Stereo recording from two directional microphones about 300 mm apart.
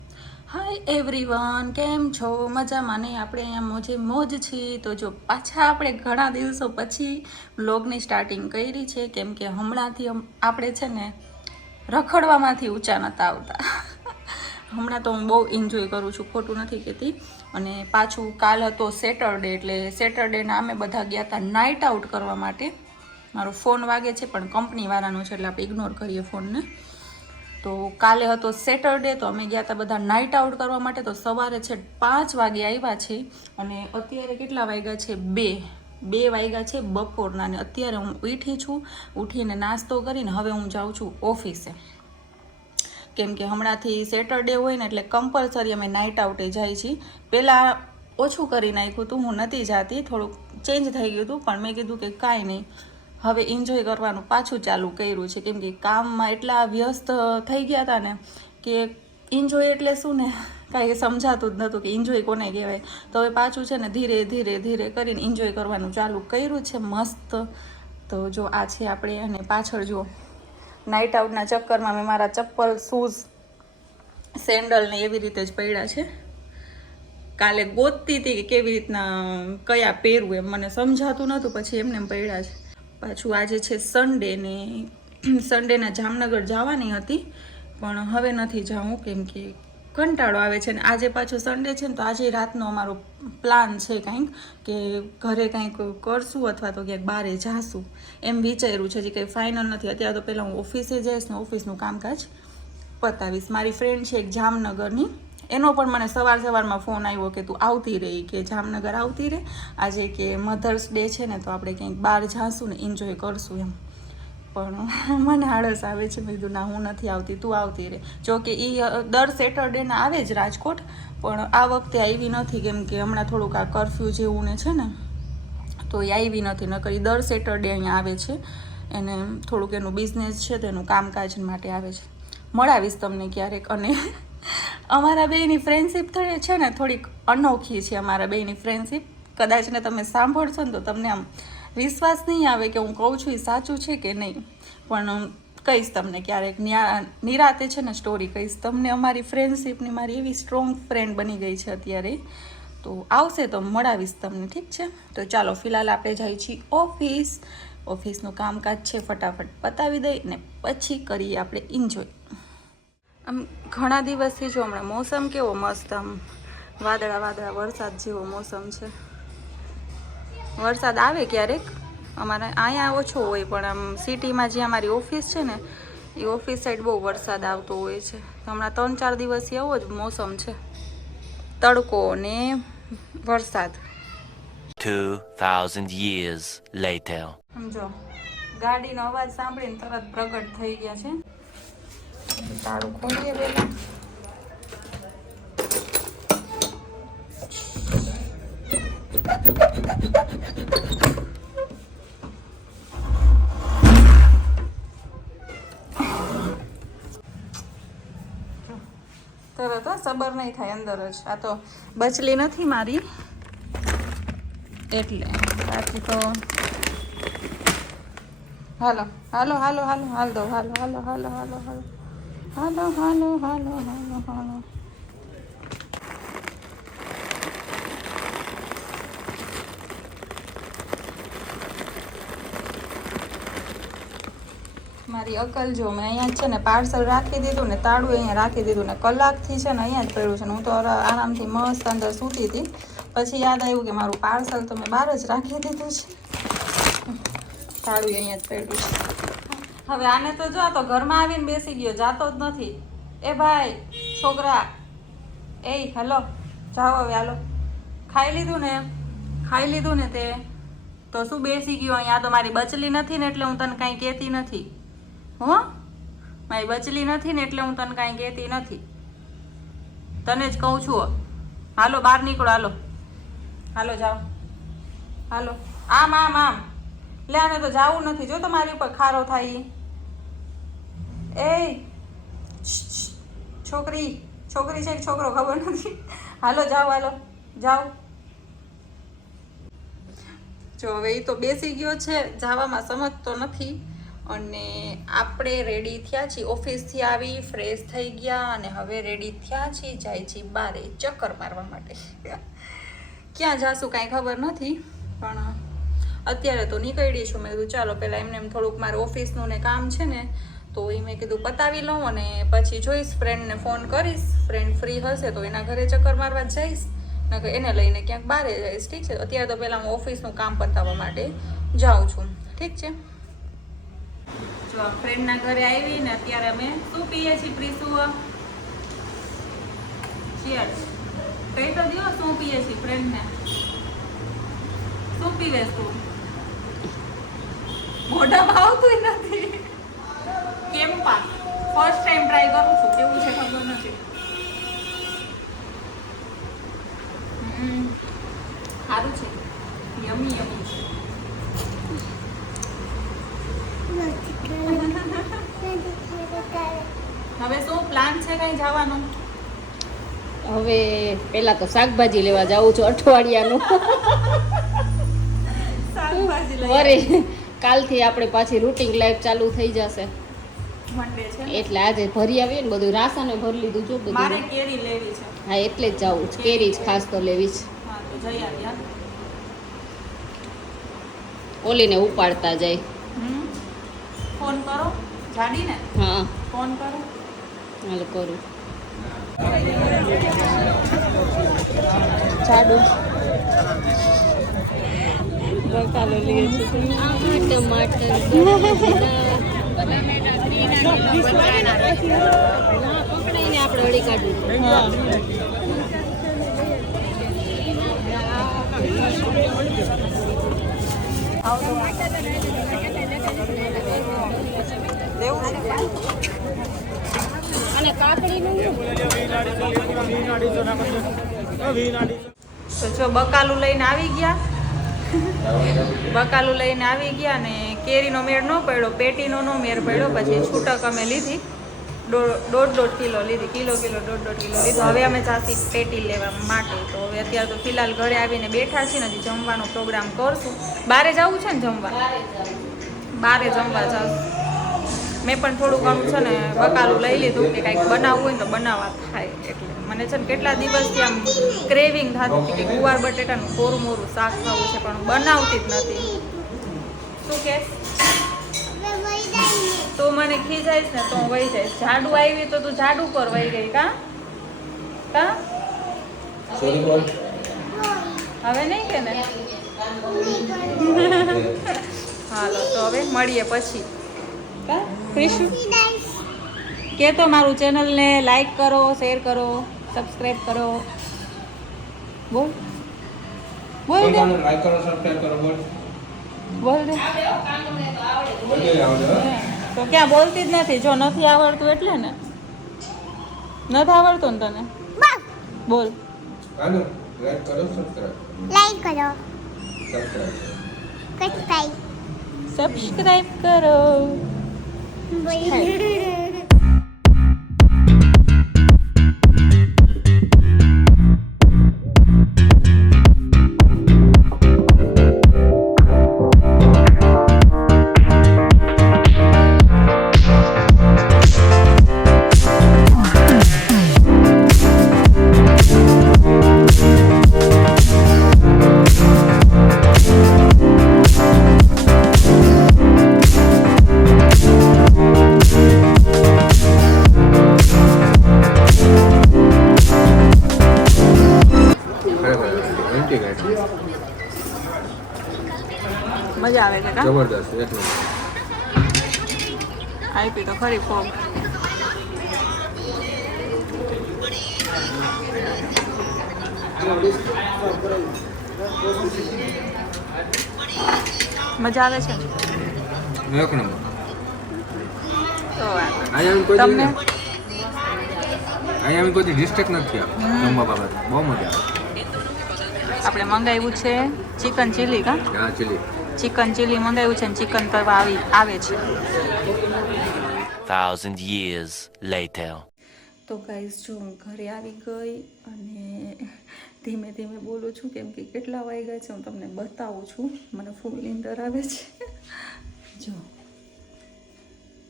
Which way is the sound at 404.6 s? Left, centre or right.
Left.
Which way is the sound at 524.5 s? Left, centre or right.
Centre.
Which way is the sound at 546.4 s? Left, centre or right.
Centre.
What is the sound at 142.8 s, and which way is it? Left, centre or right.
A woman's voice, centre.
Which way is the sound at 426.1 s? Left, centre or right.
Centre.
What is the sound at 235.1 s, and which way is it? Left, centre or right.
A woman's voice, centre.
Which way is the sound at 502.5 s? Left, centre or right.
Centre.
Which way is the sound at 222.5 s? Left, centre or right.
Centre.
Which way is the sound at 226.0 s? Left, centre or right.
Centre.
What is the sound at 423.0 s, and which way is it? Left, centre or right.
A woman's voice, centre.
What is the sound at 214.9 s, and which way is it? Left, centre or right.
A woman's voice, centre.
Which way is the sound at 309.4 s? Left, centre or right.
Centre.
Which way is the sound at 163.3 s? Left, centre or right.
Centre.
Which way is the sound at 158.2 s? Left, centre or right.
Centre.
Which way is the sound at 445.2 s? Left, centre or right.
Centre.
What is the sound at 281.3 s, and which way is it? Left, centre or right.
A woman's voice, centre.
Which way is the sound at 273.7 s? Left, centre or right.
Centre.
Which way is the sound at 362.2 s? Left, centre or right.
Centre.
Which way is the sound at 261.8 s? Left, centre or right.
Centre.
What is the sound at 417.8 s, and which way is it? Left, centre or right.
Speech, right.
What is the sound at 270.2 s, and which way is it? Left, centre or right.
A woman's voice, centre.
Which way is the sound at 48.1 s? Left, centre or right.
Right.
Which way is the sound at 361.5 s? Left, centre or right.
Centre.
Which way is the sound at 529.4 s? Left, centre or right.
Centre.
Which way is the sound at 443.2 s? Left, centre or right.
Centre.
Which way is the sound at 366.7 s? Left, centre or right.
Centre.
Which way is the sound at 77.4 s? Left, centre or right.
Centre.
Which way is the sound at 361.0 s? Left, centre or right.
Centre.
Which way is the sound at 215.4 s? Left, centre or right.
Centre.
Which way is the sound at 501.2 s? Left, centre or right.
Centre.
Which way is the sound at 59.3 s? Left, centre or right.
Right.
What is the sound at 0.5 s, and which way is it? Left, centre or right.
Speech, centre.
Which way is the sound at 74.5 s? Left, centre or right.
Centre.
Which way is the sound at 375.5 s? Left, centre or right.
Centre.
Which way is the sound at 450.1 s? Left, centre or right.
Centre.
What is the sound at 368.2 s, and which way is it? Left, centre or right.
A woman's voice, centre.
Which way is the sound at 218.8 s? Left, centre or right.
Centre.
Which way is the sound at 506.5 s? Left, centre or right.
Centre.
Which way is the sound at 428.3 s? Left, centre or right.
Centre.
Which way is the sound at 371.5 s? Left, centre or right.
Centre.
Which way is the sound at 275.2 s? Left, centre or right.
Centre.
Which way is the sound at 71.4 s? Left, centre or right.
Centre.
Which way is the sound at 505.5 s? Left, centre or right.
Left.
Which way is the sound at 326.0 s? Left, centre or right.
Left.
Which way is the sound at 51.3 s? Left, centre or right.
Right.